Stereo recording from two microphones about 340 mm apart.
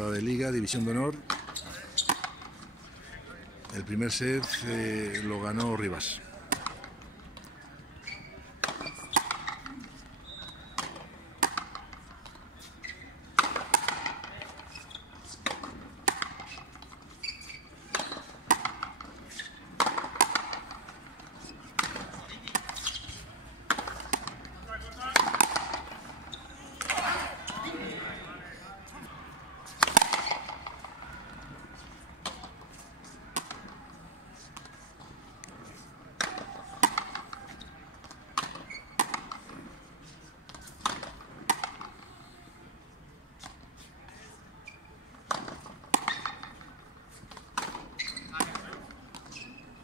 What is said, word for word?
De Liga, División de Honor. El primer set eh, lo ganó Rivas.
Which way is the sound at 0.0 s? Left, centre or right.
Centre.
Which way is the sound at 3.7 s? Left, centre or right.
Centre.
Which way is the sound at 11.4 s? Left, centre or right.
Right.